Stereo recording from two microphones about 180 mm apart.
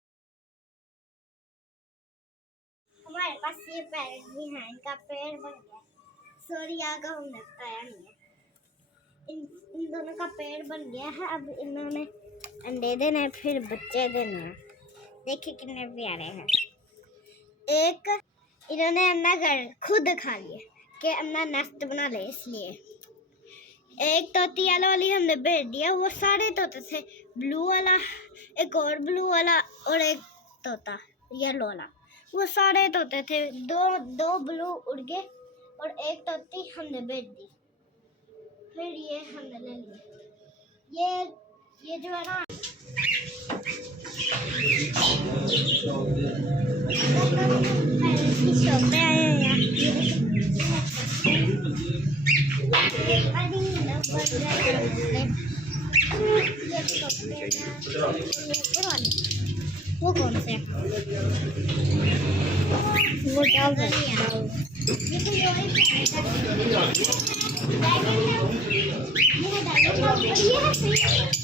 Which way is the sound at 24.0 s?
45° left (ahead or behind).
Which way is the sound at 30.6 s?
80° left.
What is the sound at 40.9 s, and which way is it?
A child's voice, centre (ahead or behind).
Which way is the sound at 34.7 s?
15° left (ahead or behind).